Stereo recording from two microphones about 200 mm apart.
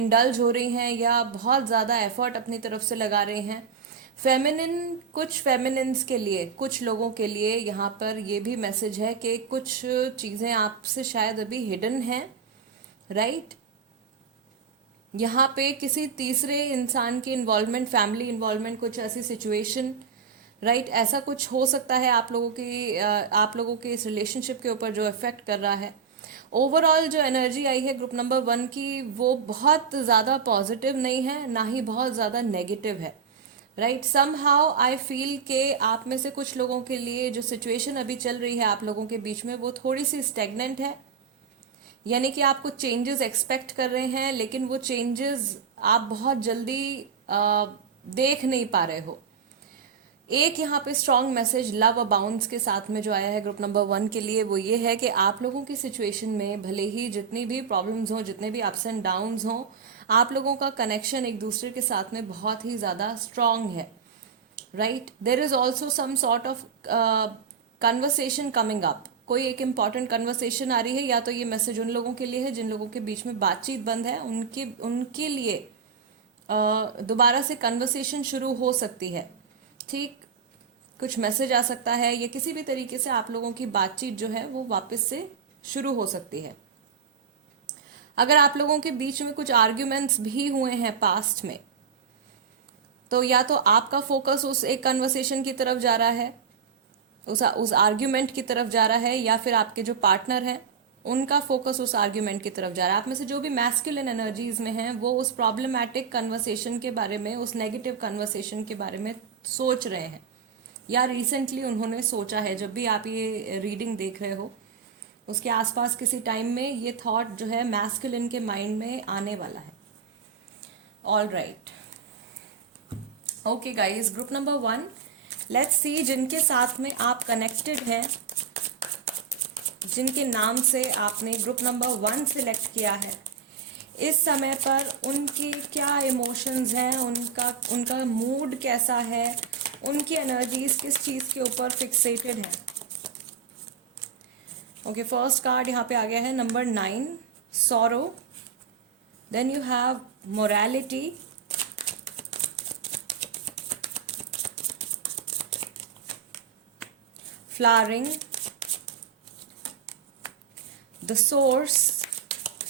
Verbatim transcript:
Indulge हो रही हैं या बहुत ज़्यादा एफर्ट अपनी तरफ से लगा रहे हैं। फेमिनिन, कुछ फेमिनिन्स के लिए, कुछ लोगों के लिए यहाँ पर ये भी मैसेज है कि कुछ चीज़ें आपसे शायद अभी हिडन हैं, राइट। यहाँ पे किसी तीसरे इंसान की इन्वॉल्वमेंट, फैमिली इन्वॉल्वमेंट, कुछ ऐसी सिचुएशन, राइट, ऐसा कुछ हो सकता है आप लोगों की आप लोगों के इस रिलेशनशिप के ऊपर जो इफेक्ट कर रहा है। ओवरऑल जो एनर्जी आई है ग्रुप नंबर वन की, वो बहुत ज़्यादा पॉजिटिव नहीं है, ना ही बहुत ज़्यादा नेगेटिव है, राइट। समहाउ आई फील के आप में से कुछ लोगों के लिए जो सिचुएशन अभी चल रही है आप लोगों के बीच में, वो थोड़ी सी स्टेगनेंट है, यानी कि आप कुछ चेंजेस एक्सपेक्ट कर रहे हैं, लेकिन वो चेंजेस आप बहुत जल्दी आ, देख नहीं पा रहे हो। एक यहाँ पे स्ट्रॉन्ग मैसेज लव अबाउंड्स के साथ में जो आया है ग्रुप नंबर वन के लिए, वो ये है कि आप लोगों की सिचुएशन में भले ही जितनी भी प्रॉब्लम्स हों, जितने भी अप्स एंड डाउन्स हों, आप लोगों का कनेक्शन एक दूसरे के साथ में बहुत ही ज़्यादा स्ट्रॉन्ग है, right. There is also some sort of conversation coming up, कोई एक इम्पॉर्टेंट कन्वर्सेशन आ रही है, या तो ये मैसेज उन लोगों के लिए है जिन लोगों के बीच में बातचीत बंद है, उनके उनके लिए uh, दोबारा से कन्वर्सेशन शुरू हो सकती है, ठीक। कुछ मैसेज आ सकता है, या किसी भी तरीके से आप लोगों की बातचीत जो है वो वापस से शुरू हो सकती है। अगर आप लोगों के बीच में कुछ आर्ग्यूमेंट्स भी हुए हैं पास्ट में, तो या तो आपका फोकस उस एक कन्वर्सेशन की तरफ जा रहा है, उस उस आर्ग्यूमेंट की तरफ जा रहा है, या फिर आपके जो पार्टनर हैं उनका फोकस उस आर्ग्यूमेंट की तरफ जा रहा है। आप में से जो भी मैस्कुलिन एनर्जीज में हैं वो उस प्रॉब्लमैटिक कन्वर्सेशन के बारे में, उस नेगेटिव कन्वर्सेशन के बारे में सोच रहे हैं, या रिसेंटली उन्होंने सोचा है। जब भी आप ये रीडिंग देख रहे हो उसके आसपास किसी टाइम में ये थॉट जो है मैस्कुलिन के माइंड में आने वाला है। All right, okay guys, group number one, let's see जिनके साथ में आप कनेक्टेड हैं, जिनके नाम से आपने ग्रुप नंबर वन सिलेक्ट किया है, इस समय पर उनके क्या इमोशंस हैं, उनका उनका मूड कैसा है, उनकी एनर्जीज किस चीज़ के ऊपर फिक्सेटेड है। ओके, फर्स्ट कार्ड यहाँ पे आ गया है number nine, sorrow, then you have morality, flowering, the source,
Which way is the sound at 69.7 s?
50° right (ahead or behind).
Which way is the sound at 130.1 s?
65° right (ahead or behind).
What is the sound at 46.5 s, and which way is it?
A woman's voice, 45° right (ahead or behind).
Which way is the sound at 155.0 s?
30° right (ahead or behind).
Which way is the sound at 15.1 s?
45° right (ahead or behind).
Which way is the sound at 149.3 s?
55° right (ahead or behind).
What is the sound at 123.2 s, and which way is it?
Speech, 55° right (ahead or behind).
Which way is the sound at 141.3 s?
65° right (ahead or behind).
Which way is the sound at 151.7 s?
30° right (ahead or behind).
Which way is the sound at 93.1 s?
50° right (ahead or behind).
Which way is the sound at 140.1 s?
60° right (ahead or behind).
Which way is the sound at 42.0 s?
50° right (ahead or behind).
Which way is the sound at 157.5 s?
60° right (ahead or behind).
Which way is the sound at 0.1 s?
45° right (ahead or behind).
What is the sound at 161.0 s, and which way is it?
A woman's voice, 55° right (ahead or behind).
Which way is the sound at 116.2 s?
50° right (ahead or behind).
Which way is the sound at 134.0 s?
60° right (ahead or behind).